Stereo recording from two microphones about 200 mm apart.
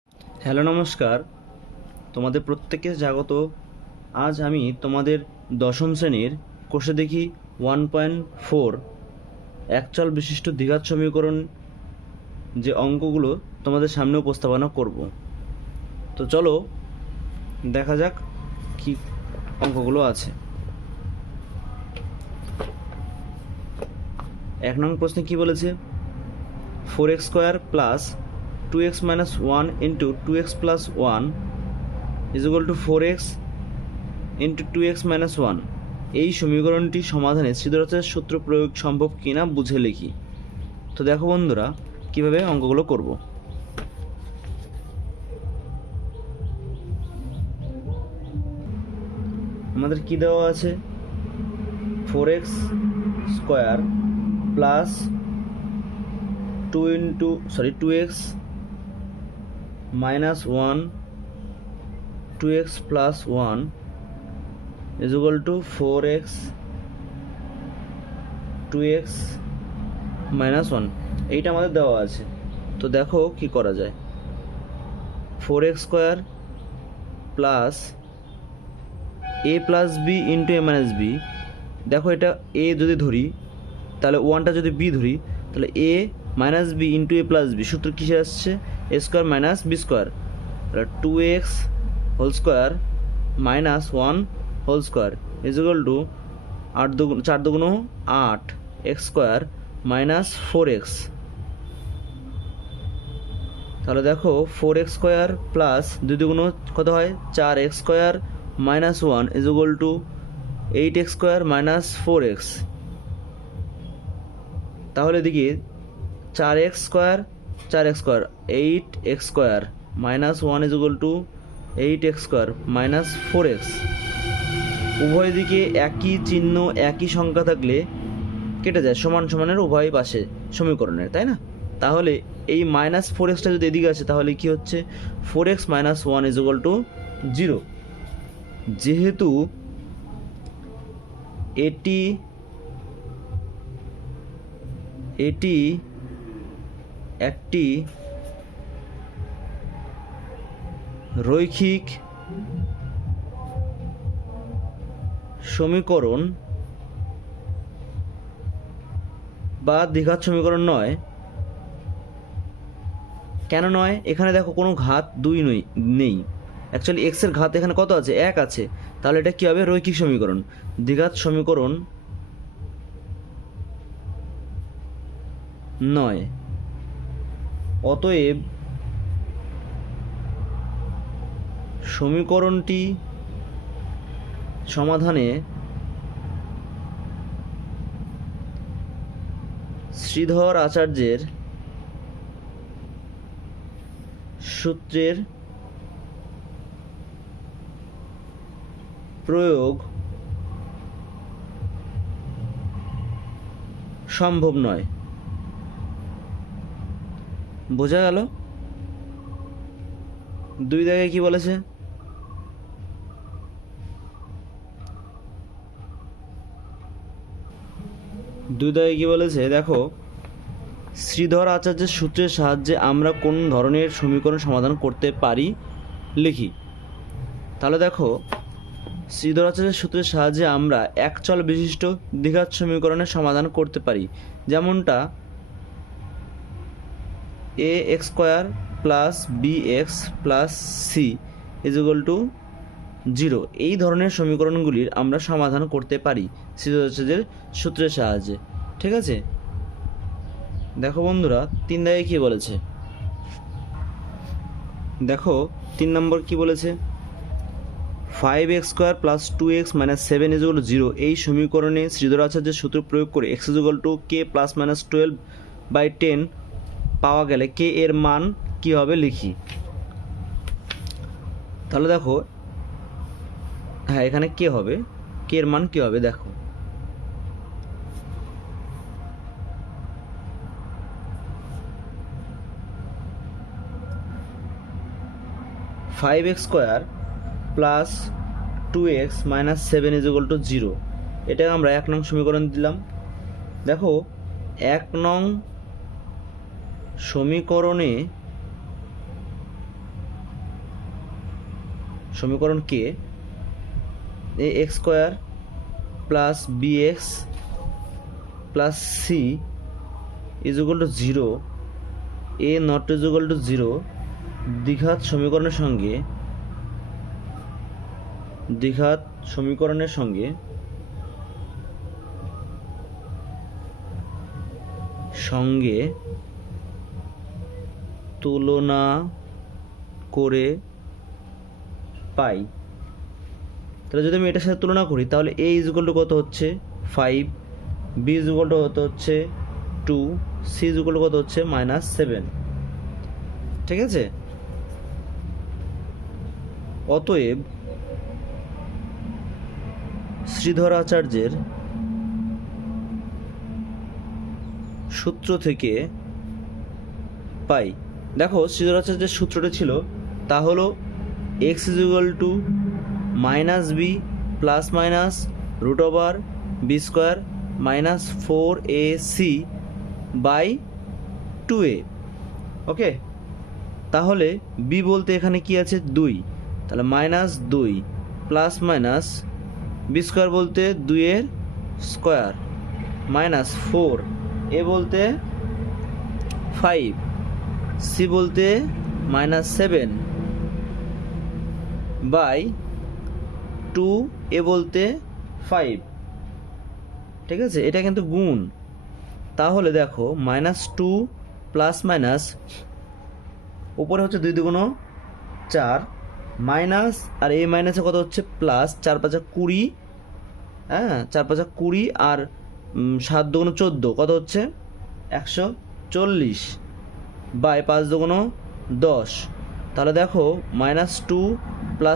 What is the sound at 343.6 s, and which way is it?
Speech, 50° right (ahead or behind).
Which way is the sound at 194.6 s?
55° right (ahead or behind).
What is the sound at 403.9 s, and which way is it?
Speech, 50° right (ahead or behind).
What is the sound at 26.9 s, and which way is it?
Speech, 55° right (ahead or behind).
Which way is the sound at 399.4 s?
50° right (ahead or behind).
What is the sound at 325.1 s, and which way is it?
Speech, 50° right (ahead or behind).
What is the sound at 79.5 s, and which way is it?
A man's voice, 55° right (ahead or behind).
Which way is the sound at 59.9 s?
60° right (ahead or behind).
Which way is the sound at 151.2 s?
55° right (ahead or behind).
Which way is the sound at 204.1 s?
55° right (ahead or behind).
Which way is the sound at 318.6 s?
50° right (ahead or behind).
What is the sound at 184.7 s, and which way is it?
Speech, 60° right (ahead or behind).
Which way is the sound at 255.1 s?
45° right (ahead or behind).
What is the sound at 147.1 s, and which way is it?
Speech, 50° right (ahead or behind).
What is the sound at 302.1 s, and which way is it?
Speech, 55° right (ahead or behind).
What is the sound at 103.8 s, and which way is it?
Speech, 55° right (ahead or behind).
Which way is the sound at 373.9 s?
50° right (ahead or behind).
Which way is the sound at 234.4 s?
50° right (ahead or behind).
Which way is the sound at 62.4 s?
55° right (ahead or behind).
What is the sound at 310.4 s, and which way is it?
Speech, 50° right (ahead or behind).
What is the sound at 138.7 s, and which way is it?
Speech, 55° right (ahead or behind).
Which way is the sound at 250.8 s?
55° right (ahead or behind).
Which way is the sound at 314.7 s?
55° right (ahead or behind).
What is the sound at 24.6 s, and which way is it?
Speech, 55° right (ahead or behind).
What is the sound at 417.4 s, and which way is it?
Speech, 50° right (ahead or behind).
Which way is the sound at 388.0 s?
50° right (ahead or behind).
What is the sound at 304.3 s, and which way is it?
Speech, 50° right (ahead or behind).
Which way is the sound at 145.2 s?
50° right (ahead or behind).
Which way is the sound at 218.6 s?
25° right (ahead or behind).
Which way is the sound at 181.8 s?
55° right (ahead or behind).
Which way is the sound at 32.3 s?
55° right (ahead or behind).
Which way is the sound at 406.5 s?
50° right (ahead or behind).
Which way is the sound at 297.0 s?
50° right (ahead or behind).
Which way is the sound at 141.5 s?
50° right (ahead or behind).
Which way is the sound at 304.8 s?
55° right (ahead or behind).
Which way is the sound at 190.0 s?
50° right (ahead or behind).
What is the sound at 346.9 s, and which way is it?
Speech, 55° right (ahead or behind).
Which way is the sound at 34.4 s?
55° right (ahead or behind).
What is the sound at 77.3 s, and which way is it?
A man's voice, 55° right (ahead or behind).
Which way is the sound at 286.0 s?
50° right (ahead or behind).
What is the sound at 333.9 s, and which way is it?
Speech, 55° right (ahead or behind).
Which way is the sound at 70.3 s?
55° right (ahead or behind).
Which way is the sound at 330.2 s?
55° right (ahead or behind).